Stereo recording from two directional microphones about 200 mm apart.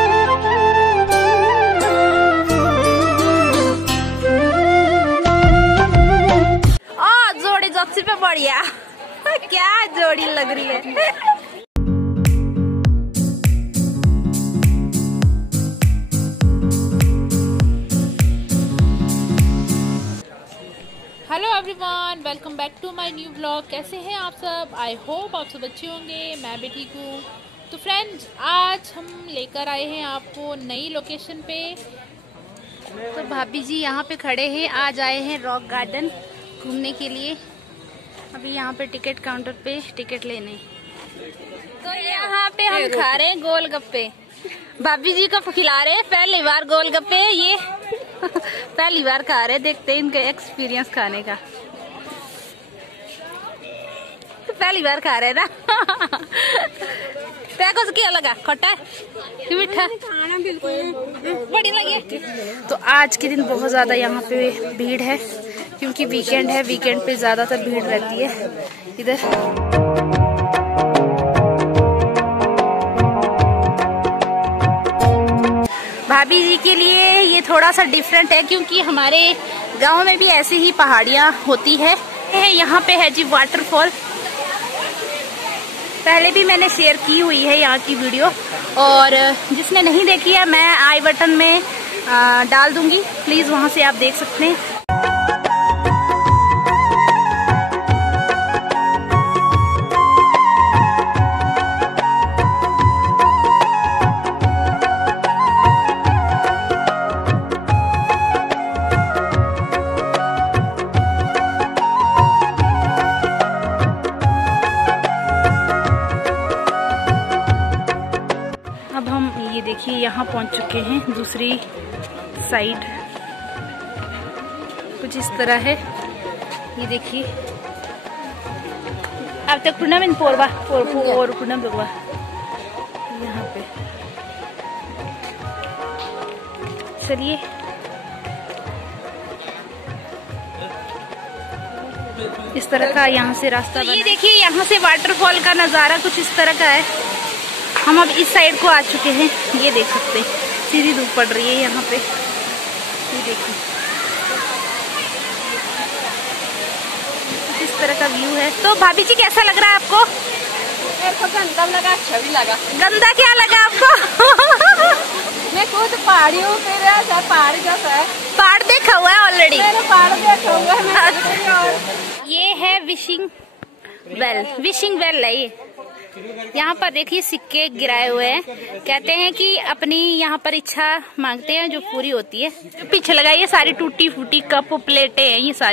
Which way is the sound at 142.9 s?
10° right (ahead or behind).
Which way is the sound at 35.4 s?
10° right (ahead or behind).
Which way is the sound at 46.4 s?
25° right (ahead or behind).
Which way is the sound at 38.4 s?
10° right (ahead or behind).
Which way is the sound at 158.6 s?
10° right (ahead or behind).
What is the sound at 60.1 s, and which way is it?
A woman's voice, 35° right (ahead or behind).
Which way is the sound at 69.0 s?
Centre (ahead or behind).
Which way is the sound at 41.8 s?
15° right (ahead or behind).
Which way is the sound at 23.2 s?
Centre (ahead or behind).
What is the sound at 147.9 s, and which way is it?
A woman's voice, 5° right (ahead or behind).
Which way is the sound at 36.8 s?
Centre (ahead or behind).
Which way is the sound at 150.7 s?
10° right (ahead or behind).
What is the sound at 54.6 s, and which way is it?
A woman's voice, 10° right (ahead or behind).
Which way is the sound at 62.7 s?
5° right (ahead or behind).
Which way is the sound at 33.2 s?
Centre (ahead or behind).